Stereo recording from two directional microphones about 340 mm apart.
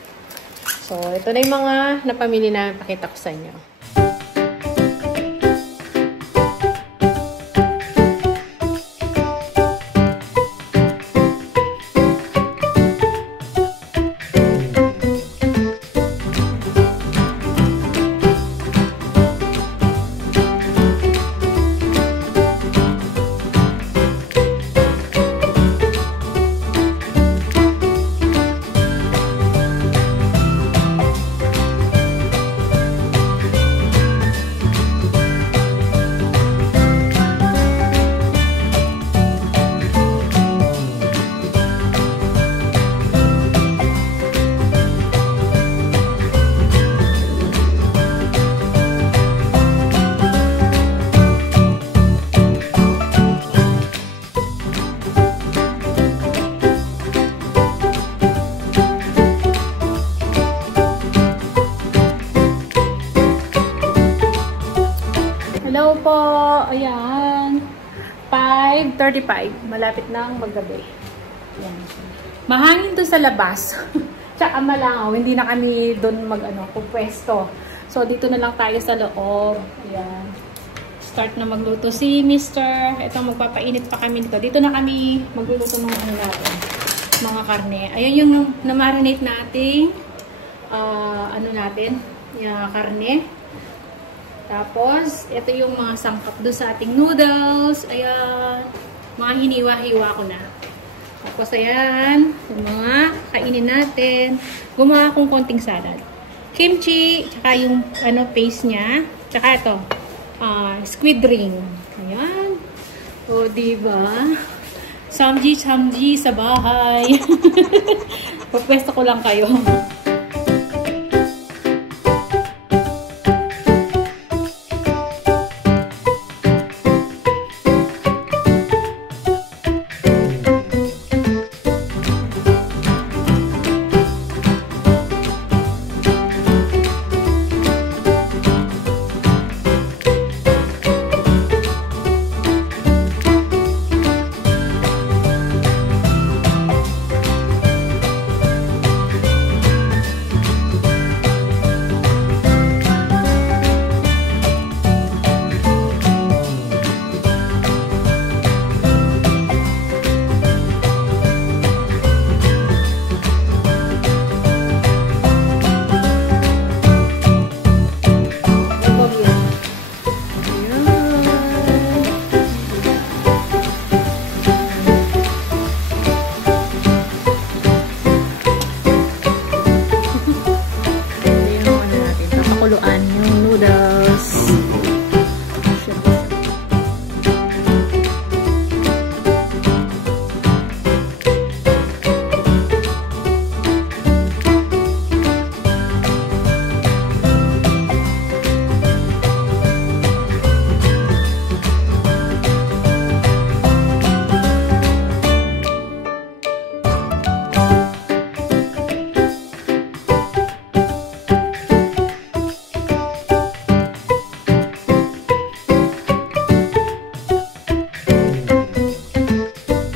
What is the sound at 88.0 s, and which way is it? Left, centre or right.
A woman's voice, right.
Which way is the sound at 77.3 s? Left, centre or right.
Centre.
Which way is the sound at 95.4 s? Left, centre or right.
Right.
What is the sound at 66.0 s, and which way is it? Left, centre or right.
A woman's voice, centre.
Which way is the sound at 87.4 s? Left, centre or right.
Right.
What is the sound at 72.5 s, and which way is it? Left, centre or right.
A woman's voice, centre.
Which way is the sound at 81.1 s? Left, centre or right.
Centre.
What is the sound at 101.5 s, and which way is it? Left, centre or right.
A woman's voice, right.